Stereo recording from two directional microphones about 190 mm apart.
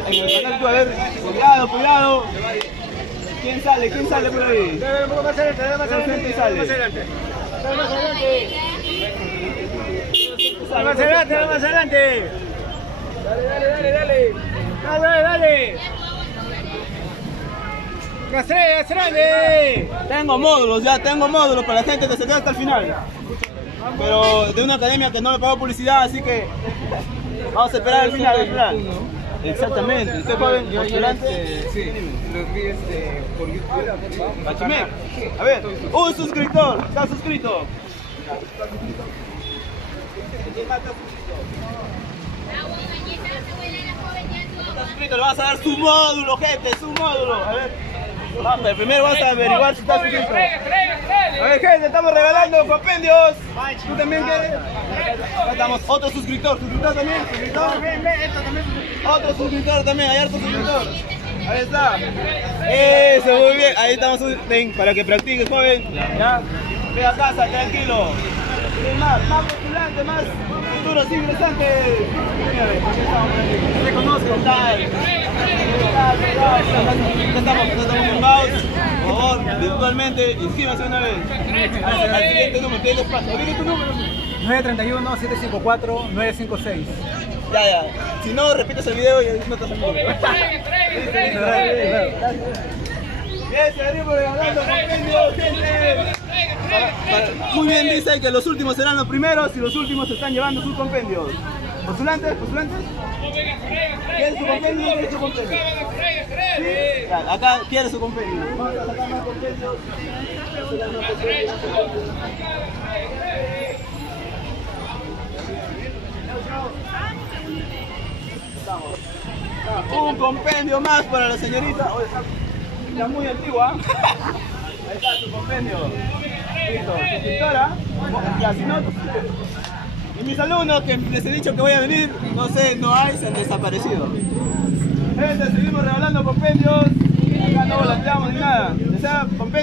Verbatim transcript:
En el canal, a ver, cuidado, cuidado. ¿Quién sale? ¿Quién sale por ahí? Debe un poco más adelante, debe más adelante. ¿Quién sale? Más adelante. Debe más adelante. Más adelante, más adelante. Dale, dale, dale, dale. Dale, dale, dale. ¡Más grande! Tengo módulos, ya tengo módulos para la gente que se queda hasta el final. Pero de una academia que no me pagó publicidad, así que vamos a esperar al final, ¿verdad? Exactamente. ¿Usted joven? Yo adelante. Sí, los vi este, por YouTube. Bachimec. A ver, un suscriptor, ¿está suscrito? ¿Quién más está suscrito? ¿Está suscrito? Le vas a dar su módulo, gente, su módulo. A ver. Vamos, primero vas a averiguar si está suscrito. A ver, gente, estamos regalando compendios. ¿Tú también quieres? Acá estamos, otro suscriptor. ¿Suscriptor también? ¿Suscriptor? Otro suscriptor también, hay harto suscriptor. Ahí está. Eso, muy bien. Ahí estamos. Ven, para que practiques, joven. Ya. Ve a casa, tranquilo. Más, más postulante, más futuros ingresantes. Te conozco, tal. Ya estamos, ya estamos formados. Por favor, virtualmente, inscríbanse una vez. Al, al siguiente número, ¿qué les pasa? ¿Dime tu número? nueve tres uno, siete cinco cuatro, nueve cinco seis. Ya, ya. Si no, repites el video y no te haces el número. Bien, seguimos regalando compendios, gente. Muy bien, dicen que los últimos serán los primeros y los últimos se están llevando sus compendios. ¿Postulantes? ¿Postulantes? ¿Quiere su compendio? ¿Quiere su compendio? ¿Sí? Ya, acá quiere su compendio. Vamos a sacar más compendios. Un compendio más para la señorita. Oye, está muy antigua. Ahí está su compendio. Listo, suscriptora. Ya, si no, y mis alumnos que les he dicho que voy a venir, no sé, no hay, se han desaparecido. Gente, seguimos regalando compendios. Acá no volteamos ni nada.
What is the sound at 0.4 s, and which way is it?
Speech, 30° left (ahead or behind).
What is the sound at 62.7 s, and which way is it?
A man's voice, 40° left (ahead or behind).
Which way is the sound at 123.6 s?
40° left (ahead or behind).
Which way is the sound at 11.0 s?
25° left (ahead or behind).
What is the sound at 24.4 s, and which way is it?
Speech, 40° left (ahead or behind).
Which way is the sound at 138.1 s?
20° left (ahead or behind).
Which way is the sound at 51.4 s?
60° left (ahead or behind).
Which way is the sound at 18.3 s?
20° right (ahead or behind).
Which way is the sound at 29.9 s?
25° left (ahead or behind).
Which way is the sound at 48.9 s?
40° left (ahead or behind).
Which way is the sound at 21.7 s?
35° left (ahead or behind).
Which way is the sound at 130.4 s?
35° left (ahead or behind).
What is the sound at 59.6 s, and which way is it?
A man's voice, 60° left (ahead or behind).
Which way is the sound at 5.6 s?
25° left (ahead or behind).